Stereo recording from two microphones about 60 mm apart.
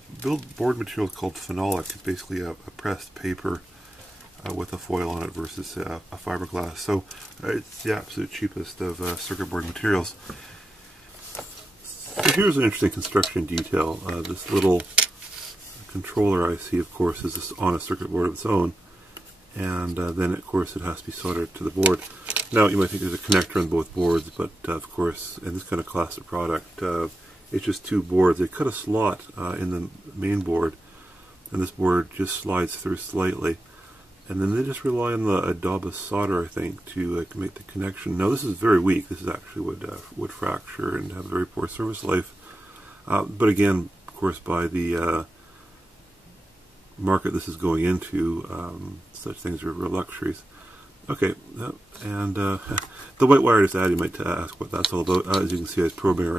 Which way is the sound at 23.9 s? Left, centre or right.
Centre.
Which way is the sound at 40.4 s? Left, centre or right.
Right.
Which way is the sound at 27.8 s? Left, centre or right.
Centre.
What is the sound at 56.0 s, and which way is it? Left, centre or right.
Speech, right.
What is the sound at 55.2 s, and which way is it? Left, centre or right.
Speech, centre.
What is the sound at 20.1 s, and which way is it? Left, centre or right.
Speech, right.